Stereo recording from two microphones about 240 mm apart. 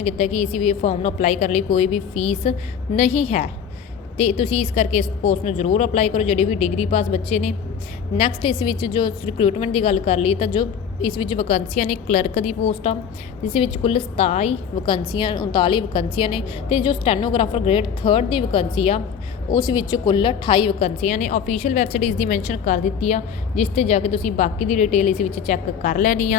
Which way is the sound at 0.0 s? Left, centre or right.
Left.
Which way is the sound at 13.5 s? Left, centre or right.
Left.